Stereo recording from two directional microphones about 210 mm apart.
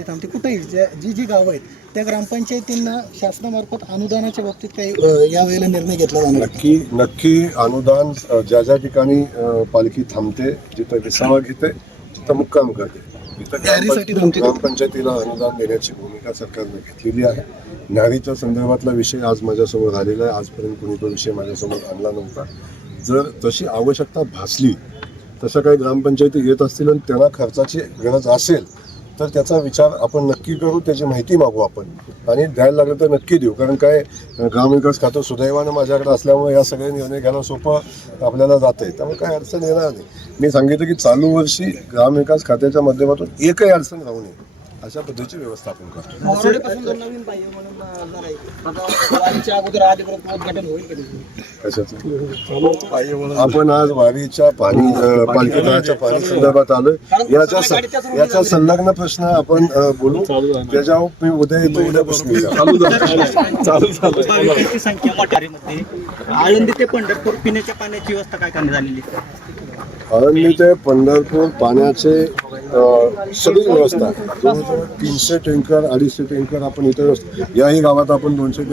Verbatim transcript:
थांबते कुठेही जी जी गावं आहेत त्या ग्रामपंचायतींना शासनामार्फत अनुदानाच्या बाबतीत काही यावेळेला निर्णय घेतला जाणार? नक्की नक्की अनुदान ज्या ज्या ठिकाणी पालखी थांबते, जिथं विसावा घेते, जिथं मुक्काम करते, तिथं ग्रामपंचायतीला अनुदान देण्याची भूमिका सरकारने घेतलेली आहे. न्यारीच्या संदर्भातला विषय आज माझ्यासमोर आलेला आहे. आजपर्यंत कोणी तो विषय माझ्यासमोर आणला नव्हता. जर तशी आवश्यकता भासली, तसं काही ग्रामपंचायती येत असतील आणि त्यांना खर्चाची गरज असेल तर त्याचा विचार आपण नक्की करू, त्याची माहिती मागू आपण आणि द्यायला लागलं तर नक्की देऊ. कारण काय ग्रामविकास खातं सुदैवानं माझ्याकडे असल्यामुळे या सगळे निर्णय घ्यायला सोपं आपल्याला जातं आहे, त्यामुळे काही अडचण येणार नाही. मी सांगितलं की चालू वर्षी ग्रामविकास खात्याच्या माध्यमातून एकही अडचण राहू नये अशा पद्धतीची व्यवस्था आपण करतो. आपण आज वारीच्या पाणी पालखीच्या पाणी संदर्भात आलोय, याच्या याचा संलग्न प्रश्न आपण बोलू. त्याच्यावर मी उद्या येतो, उद्या प्रश्न आळंदी ते पंढरपूर पिण्याच्या पाण्याची व्यवस्था काय करण्यात आलेली? आळंदी ते पंढरपूर पाण्याचे सगळी व्यवस्था, जवळजवळ तीनशे टँकर अडीचशे टँकर आपण इथे, याही गावात आपण दोनशे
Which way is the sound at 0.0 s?
45° right (ahead or behind).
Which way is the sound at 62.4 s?
15° right (ahead or behind).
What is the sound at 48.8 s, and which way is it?
Speech, 55° right (ahead or behind).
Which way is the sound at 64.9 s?
30° left (ahead or behind).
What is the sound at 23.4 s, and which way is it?
Speech, 5° left (ahead or behind).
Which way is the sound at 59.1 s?
5° left (ahead or behind).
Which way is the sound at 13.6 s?
55° right (ahead or behind).